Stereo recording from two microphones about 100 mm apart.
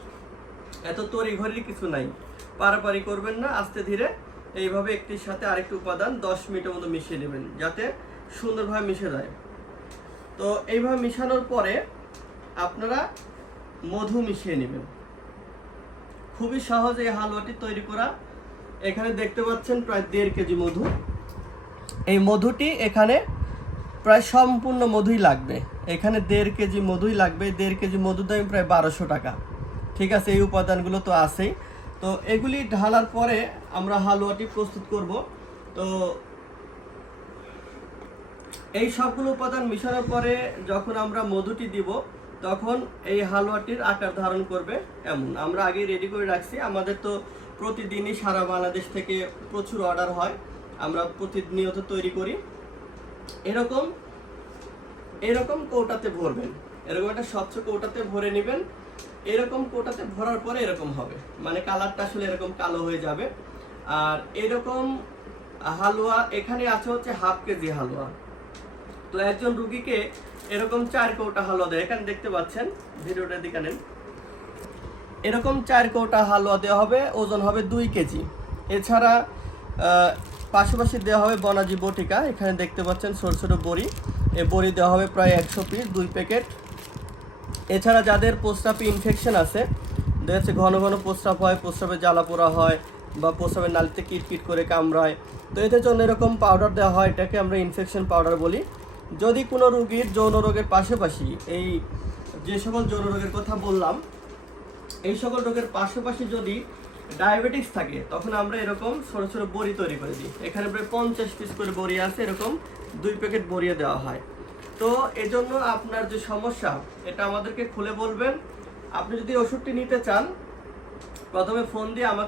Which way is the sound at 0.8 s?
5° right (ahead or behind).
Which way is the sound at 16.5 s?
5° right (ahead or behind).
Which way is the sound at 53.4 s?
5° right (ahead or behind).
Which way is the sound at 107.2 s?
5° right (ahead or behind).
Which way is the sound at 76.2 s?
15° right (ahead or behind).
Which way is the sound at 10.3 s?
5° right (ahead or behind).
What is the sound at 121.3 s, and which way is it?
A man's voice, 5° right (ahead or behind).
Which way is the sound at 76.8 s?
60° right (ahead or behind).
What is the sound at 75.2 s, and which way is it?
A man's voice, centre (ahead or behind).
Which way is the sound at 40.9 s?
5° right (ahead or behind).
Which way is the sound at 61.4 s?
5° right (ahead or behind).